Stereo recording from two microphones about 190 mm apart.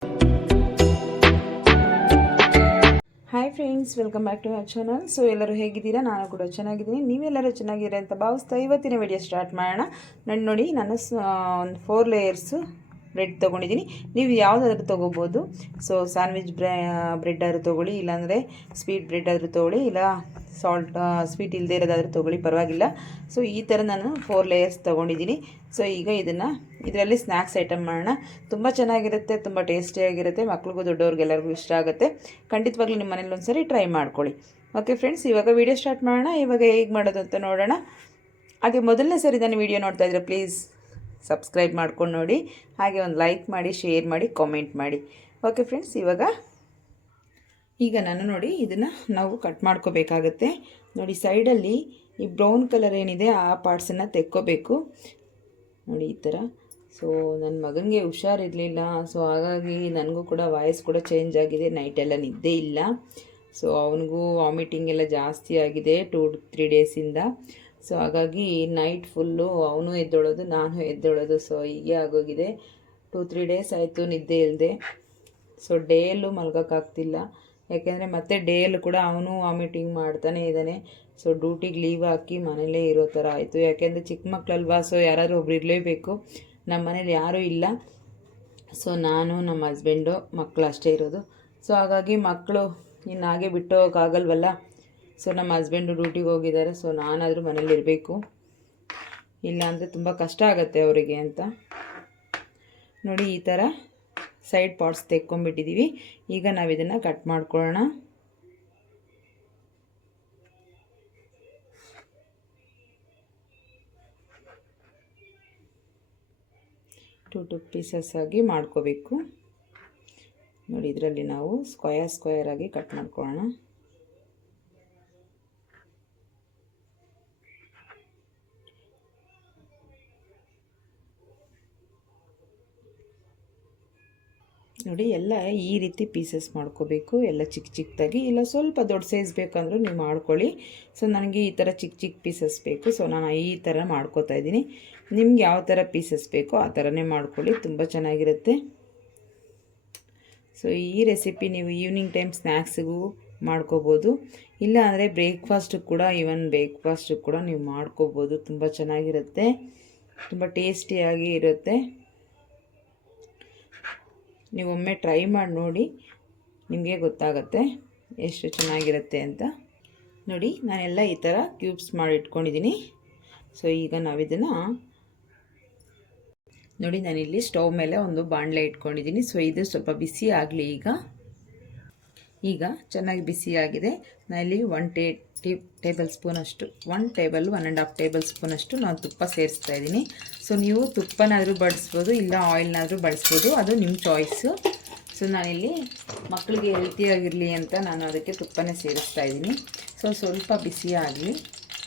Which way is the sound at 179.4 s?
60° left (ahead or behind).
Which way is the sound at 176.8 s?
55° left (ahead or behind).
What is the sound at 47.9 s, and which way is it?
A woman's voice, 40° left (ahead or behind).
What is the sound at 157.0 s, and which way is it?
Speech, 55° left (ahead or behind).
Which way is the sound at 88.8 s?
50° left (ahead or behind).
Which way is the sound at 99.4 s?
55° left (ahead or behind).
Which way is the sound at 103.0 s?
50° left (ahead or behind).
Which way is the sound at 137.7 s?
65° left (ahead or behind).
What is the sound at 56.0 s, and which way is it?
A woman's voice, 60° left (ahead or behind).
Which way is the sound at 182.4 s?
60° left (ahead or behind).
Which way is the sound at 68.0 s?
55° left (ahead or behind).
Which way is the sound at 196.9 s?
65° left (ahead or behind).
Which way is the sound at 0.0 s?
Centre (ahead or behind).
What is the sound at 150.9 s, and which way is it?
Speech, 50° left (ahead or behind).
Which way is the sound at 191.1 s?
65° left (ahead or behind).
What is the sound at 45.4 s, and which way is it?
Speech, 5° left (ahead or behind).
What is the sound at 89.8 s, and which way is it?
Speech, 50° left (ahead or behind).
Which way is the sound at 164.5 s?
50° left (ahead or behind).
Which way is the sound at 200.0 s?
65° left (ahead or behind).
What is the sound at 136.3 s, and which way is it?
Speech, 50° left (ahead or behind).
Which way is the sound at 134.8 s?
60° left (ahead or behind).